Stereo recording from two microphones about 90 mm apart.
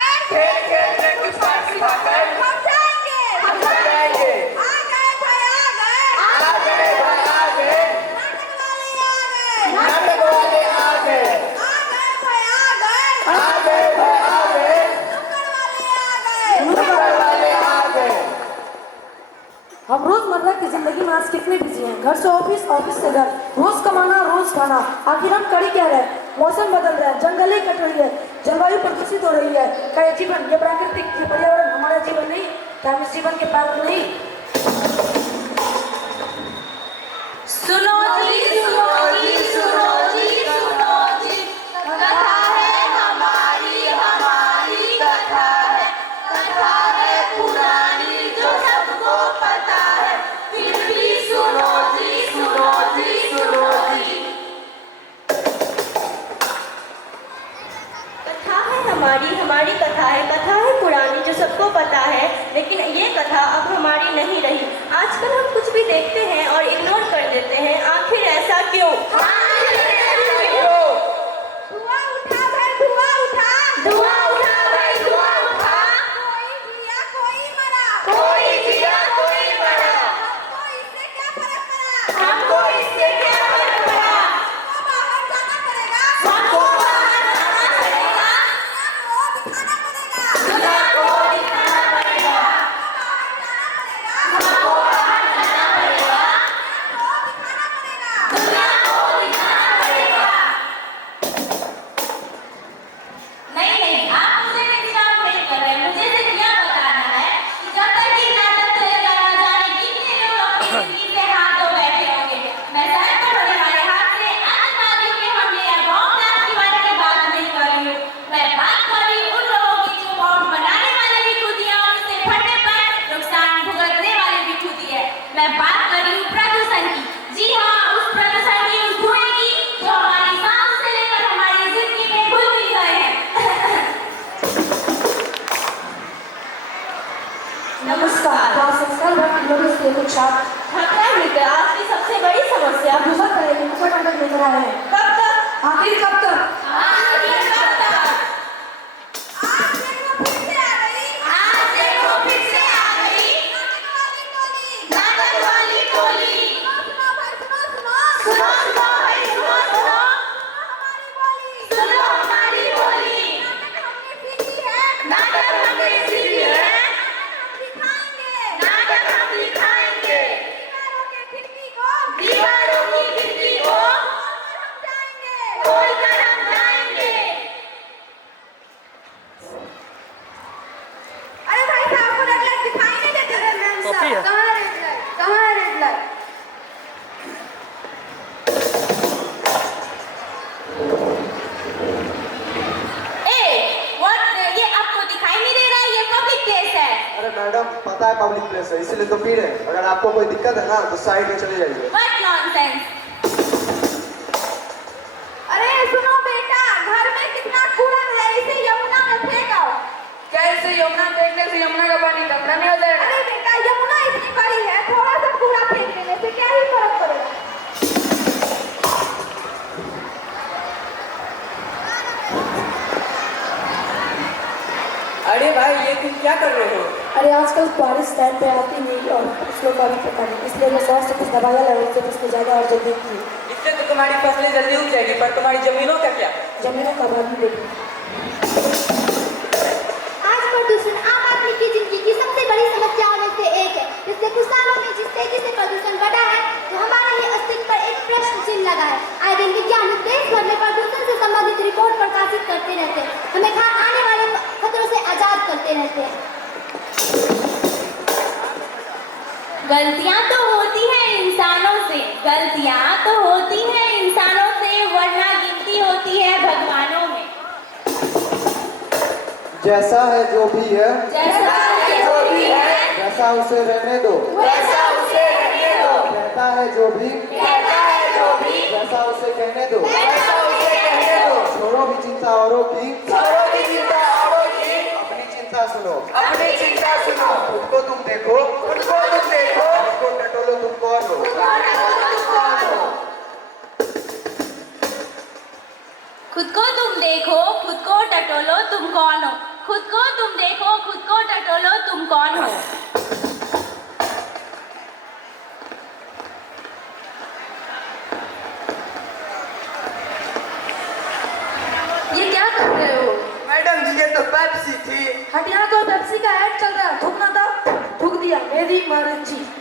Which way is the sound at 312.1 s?
35° right (ahead or behind).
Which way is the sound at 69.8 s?
30° left (ahead or behind).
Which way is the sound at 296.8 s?
35° right (ahead or behind).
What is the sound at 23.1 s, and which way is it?
A woman's voice, 40° left (ahead or behind).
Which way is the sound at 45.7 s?
35° right (ahead or behind).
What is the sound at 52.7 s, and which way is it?
Music, 35° right (ahead or behind).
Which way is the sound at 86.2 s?
35° left (ahead or behind).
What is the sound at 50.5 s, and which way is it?
Choir, 35° right (ahead or behind).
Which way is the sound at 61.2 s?
35° right (ahead or behind).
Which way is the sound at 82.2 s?
30° left (ahead or behind).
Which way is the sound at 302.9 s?
35° right (ahead or behind).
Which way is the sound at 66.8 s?
35° left (ahead or behind).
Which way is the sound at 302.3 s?
25° right (ahead or behind).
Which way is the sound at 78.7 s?
30° left (ahead or behind).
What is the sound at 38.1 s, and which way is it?
Music, 35° right (ahead or behind).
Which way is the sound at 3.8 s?
30° left (ahead or behind).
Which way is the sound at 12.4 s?
35° left (ahead or behind).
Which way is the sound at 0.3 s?
30° left (ahead or behind).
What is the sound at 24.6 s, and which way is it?
A woman's voice, 35° left (ahead or behind).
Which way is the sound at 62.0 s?
35° left (ahead or behind).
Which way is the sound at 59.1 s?
30° left (ahead or behind).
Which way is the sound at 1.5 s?
30° left (ahead or behind).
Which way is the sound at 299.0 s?
40° right (ahead or behind).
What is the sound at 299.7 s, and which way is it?
Chuckle, 35° right (ahead or behind).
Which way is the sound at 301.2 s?
40° right (ahead or behind).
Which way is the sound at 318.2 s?
35° right (ahead or behind).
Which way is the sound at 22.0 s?
35° left (ahead or behind).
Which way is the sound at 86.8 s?
35° left (ahead or behind).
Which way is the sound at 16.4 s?
40° left (ahead or behind).